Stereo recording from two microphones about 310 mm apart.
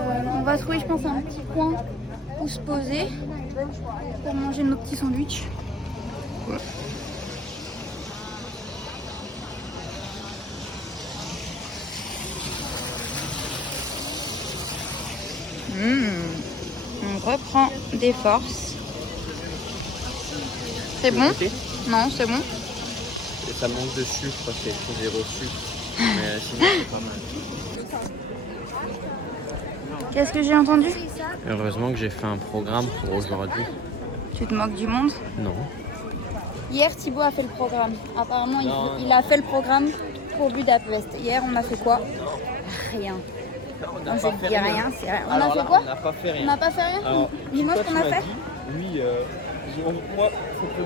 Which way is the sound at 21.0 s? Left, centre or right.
Centre.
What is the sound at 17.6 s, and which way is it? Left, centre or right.
Speech, centre.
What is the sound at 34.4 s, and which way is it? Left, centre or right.
Speech, centre.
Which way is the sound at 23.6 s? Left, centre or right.
Centre.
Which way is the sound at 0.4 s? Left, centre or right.
Centre.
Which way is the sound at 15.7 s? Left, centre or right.
Centre.